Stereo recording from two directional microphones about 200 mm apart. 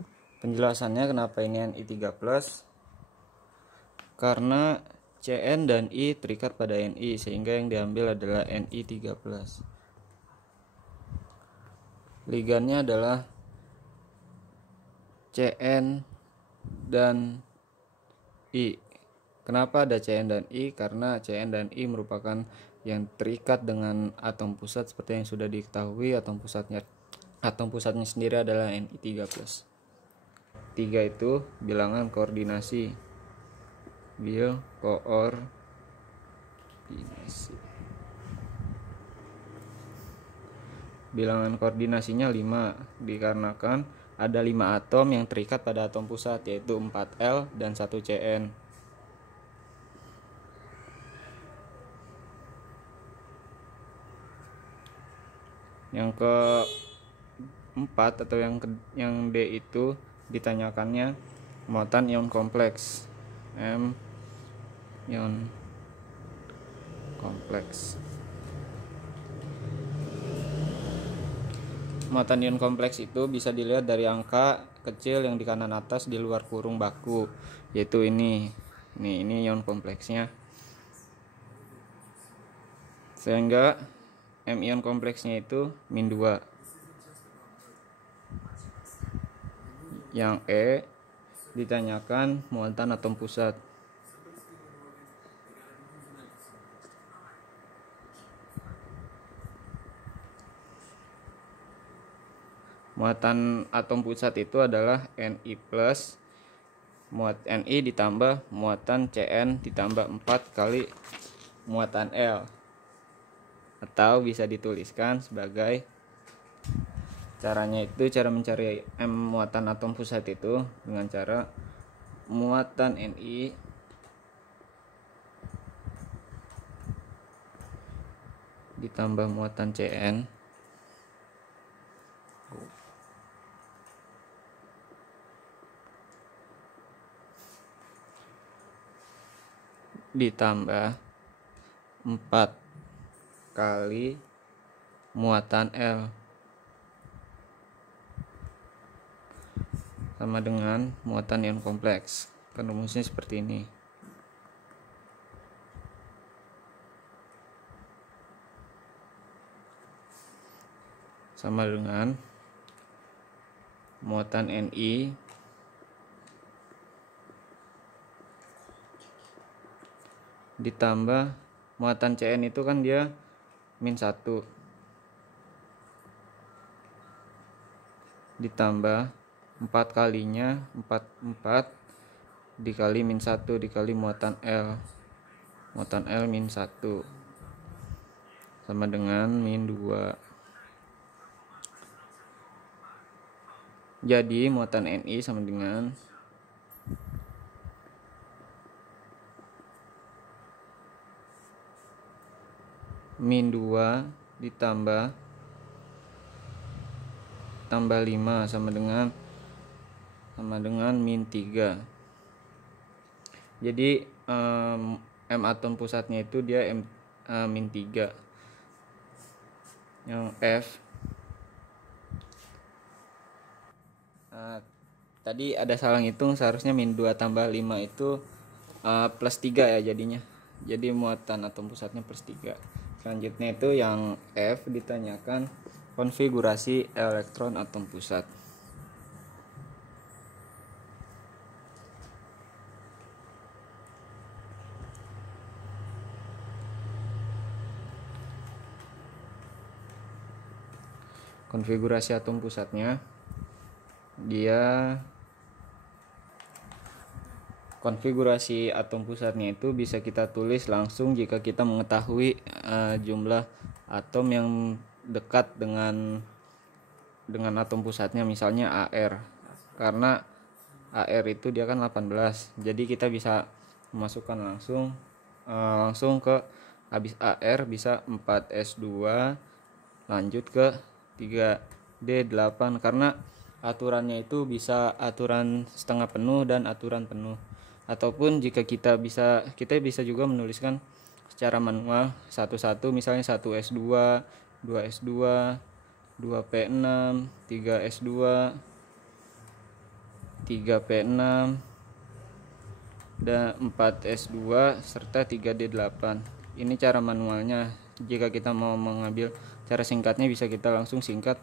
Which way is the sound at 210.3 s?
40° right (ahead or behind).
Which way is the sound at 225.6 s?
45° right (ahead or behind).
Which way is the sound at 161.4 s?
50° right (ahead or behind).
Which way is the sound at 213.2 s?
50° right (ahead or behind).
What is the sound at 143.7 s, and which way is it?
Speech, 50° right (ahead or behind).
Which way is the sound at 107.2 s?
45° right (ahead or behind).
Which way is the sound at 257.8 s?
25° right (ahead or behind).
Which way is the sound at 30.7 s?
50° right (ahead or behind).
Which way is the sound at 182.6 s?
50° right (ahead or behind).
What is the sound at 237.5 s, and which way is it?
Speech, 40° right (ahead or behind).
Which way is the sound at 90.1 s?
50° right (ahead or behind).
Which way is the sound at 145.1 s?
50° right (ahead or behind).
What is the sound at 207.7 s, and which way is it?
Speech, 50° right (ahead or behind).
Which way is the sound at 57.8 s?
45° right (ahead or behind).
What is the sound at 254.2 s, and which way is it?
Speech, 50° right (ahead or behind).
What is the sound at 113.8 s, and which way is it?
A man's voice, 45° right (ahead or behind).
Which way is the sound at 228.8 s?
40° right (ahead or behind).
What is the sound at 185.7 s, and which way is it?
Speech, 50° right (ahead or behind).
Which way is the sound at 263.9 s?
45° right (ahead or behind).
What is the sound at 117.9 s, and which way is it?
A man's voice, 45° right (ahead or behind).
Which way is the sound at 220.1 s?
50° right (ahead or behind).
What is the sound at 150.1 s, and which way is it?
Speech, 50° right (ahead or behind).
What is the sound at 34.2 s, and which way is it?
Speech, 55° right (ahead or behind).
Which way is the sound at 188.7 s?
50° right (ahead or behind).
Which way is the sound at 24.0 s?
35° right (ahead or behind).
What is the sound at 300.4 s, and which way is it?
Speech, 45° right (ahead or behind).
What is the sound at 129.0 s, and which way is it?
Speech, 50° right (ahead or behind).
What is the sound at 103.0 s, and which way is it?
A man's voice, 50° right (ahead or behind).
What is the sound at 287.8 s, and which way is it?
Speech, 40° right (ahead or behind).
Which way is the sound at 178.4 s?
50° right (ahead or behind).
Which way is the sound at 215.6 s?
50° right (ahead or behind).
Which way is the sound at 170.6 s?
50° right (ahead or behind).